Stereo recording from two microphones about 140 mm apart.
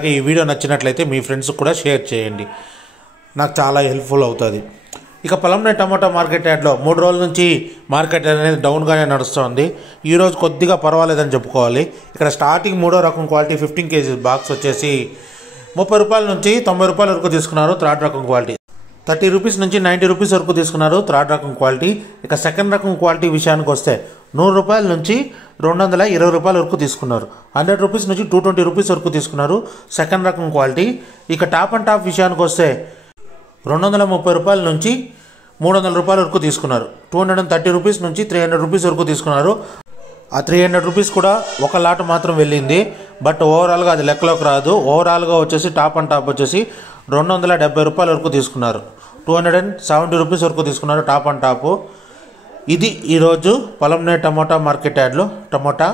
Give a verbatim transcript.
ఈ వీడియో నచ్చినట్లయితే మీ ఫ్రెండ్స్ కూడా షేర్ చేయండి, నాకు చాలా హెల్ప్ఫుల్ అవుతుంది. ఇక పొలంనే టమాటా మార్కెట్ యార్డ్లో మూడు రోజుల నుంచి మార్కెట్ అనేది డౌన్గానే నడుస్తుంది. ఈరోజు కొద్దిగా పర్వాలేదని చెప్పుకోవాలి. ఇక్కడ స్టార్టింగ్ మూడో రకం క్వాలిటీ ఫిఫ్టీన్ కేజీస్ బాక్స్ వచ్చేసి ముప్పై రూపాయల నుంచి తొంభై రూపాయల వరకు తీసుకున్నారు. థర్డ్ రకం క్వాలిటీ థర్టీ రూపీస్ నుంచి నైంటీ రూపీస్ వరకు తీసుకున్నారు. థర్డ్ రకం క్వాలిటీ. ఇక సెకండ్ రకం క్వాలిటీ విషయానికి వస్తే నూరు రూపాయల నుంచి రెండు వందల ఇరవై రూపాయల వరకు తీసుకున్నారు. హండ్రెడ్ రూపీస్ నుంచి టూ ట్వంటీ రూపీస్ వరకు తీసుకున్నారు సెకండ్ రకం క్వాలిటీ. ఇక టాప్ అండ్ టాప్ విషయానికి వస్తే రెండు వందల ముప్పై రూపాయల నుంచి మూడు వందల రూపాయల వరకు తీసుకున్నారు. Two hundred and thirty rupees నుంచి త్రీ హండ్రెడ్ రూపీస్ వరకు తీసుకున్నారు. ఆ త్రీ హండ్రెడ్ రూపీస్ కూడా ఒక లాట్ మాత్రం వెళ్ళింది, బట్ ఓవరాల్గా అది లెక్కలోకి రాదు. ఓవరాల్గా వచ్చేసి టాప్ అండ్ టాప్ వచ్చేసి రెండు వందల డెబ్బై రూపాయల వరకు తీసుకున్నారు. Two hundred and seventy rupees వరకు తీసుకున్నారు టాప్ అండ్ టాపు. ఇది ఈరోజు పొలంనే టమోటా మార్కెట్ యార్డ్లో టమోటా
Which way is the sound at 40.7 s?
10° left (ahead or behind).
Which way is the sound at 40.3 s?
15° right (ahead or behind).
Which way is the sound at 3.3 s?
20° right (ahead or behind).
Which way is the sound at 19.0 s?
25° right (ahead or behind).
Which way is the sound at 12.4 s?
20° right (ahead or behind).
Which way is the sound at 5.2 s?
10° left (ahead or behind).